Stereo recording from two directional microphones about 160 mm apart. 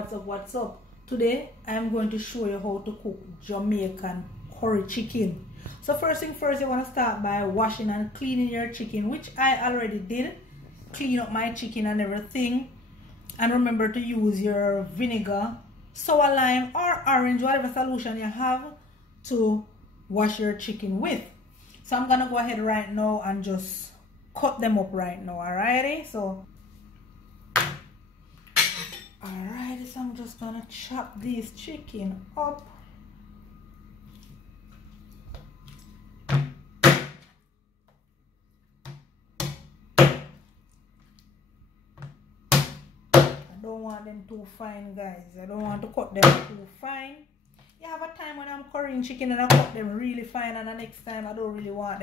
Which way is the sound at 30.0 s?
30° left (ahead or behind).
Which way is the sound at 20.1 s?
55° left (ahead or behind).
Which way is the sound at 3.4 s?
60° left (ahead or behind).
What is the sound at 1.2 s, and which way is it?
A woman's voice, 65° left (ahead or behind).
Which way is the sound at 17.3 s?
55° left (ahead or behind).